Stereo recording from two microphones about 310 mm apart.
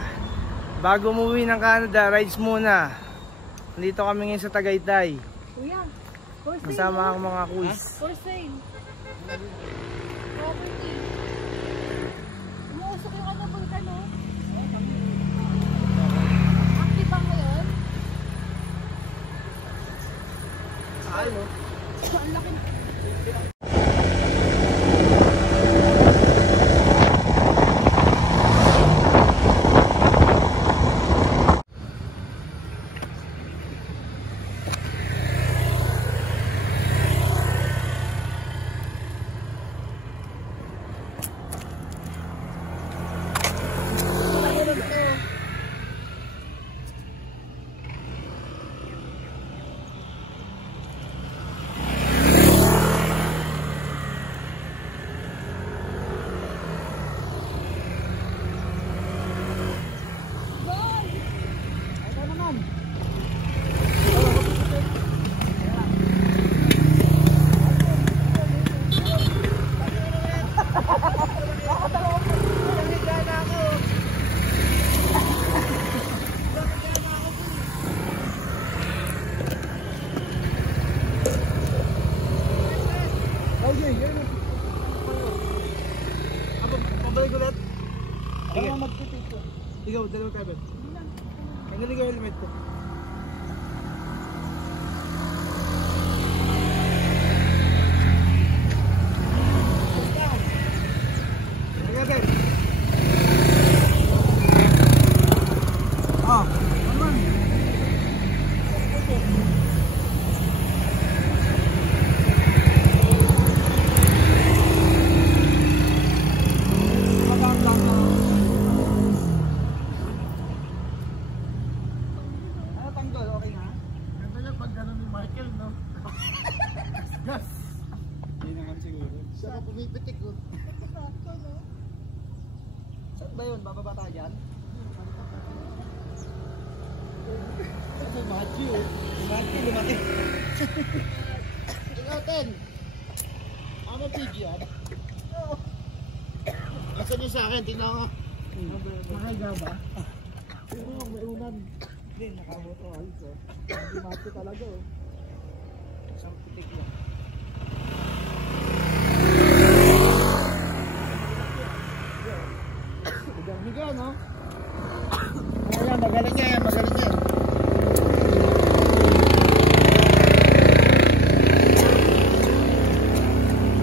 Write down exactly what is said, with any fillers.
Bago umuwi ng Canada, rides muna. Nandito kami ngayon sa Tagaytay. Kuya, for sale. Kasama ang mga quiz. For sale. Property. Umuusok yung ano, bulkan, no? Active ba ngayon? Saan, no? Ang laki na. Ikaw, dalawa tayo ba? Ay, naligaw yung helmet ko. Sige, Ben. Ah, naman. Gas! Hindi naman siguro. Siya ka pumipitik ko. Sakto, no? Saan ba yun? Bababa tayo dyan? Lumaki oh. Lumaki, lumaki. Ikaw, Ten. Ano pig yan? Oo. Asa niyo sa akin? Tingnan ko. Mahal ba? Oo, may unan. Hindi, nakamoto. Alis oh. Lumaki talaga oh. Isang pitik yan. Higa-higa, no? Ayan, magaling niya yan, magaling niya.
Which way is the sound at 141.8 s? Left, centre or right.
Left.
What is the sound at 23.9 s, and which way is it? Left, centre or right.
Vehicle, centre.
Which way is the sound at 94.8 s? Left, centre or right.
Centre.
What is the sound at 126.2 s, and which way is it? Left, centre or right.
Snicker, centre.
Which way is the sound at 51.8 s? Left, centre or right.
Left.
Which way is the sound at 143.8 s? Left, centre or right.
Centre.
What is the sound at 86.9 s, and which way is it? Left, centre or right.
Vehicle, left.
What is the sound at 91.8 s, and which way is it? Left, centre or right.
Speech, left.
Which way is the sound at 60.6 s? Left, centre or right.
Centre.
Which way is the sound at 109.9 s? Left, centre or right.
Centre.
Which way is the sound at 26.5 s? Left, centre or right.
Centre.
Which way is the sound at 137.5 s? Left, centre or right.
Centre.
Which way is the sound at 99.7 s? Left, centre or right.
Centre.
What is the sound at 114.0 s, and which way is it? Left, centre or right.
Vehicle, left.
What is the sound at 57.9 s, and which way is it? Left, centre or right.
Vehicle, left.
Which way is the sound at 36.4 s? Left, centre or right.
Left.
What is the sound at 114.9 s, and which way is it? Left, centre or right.
Vehicle, left.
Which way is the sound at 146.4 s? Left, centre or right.
Left.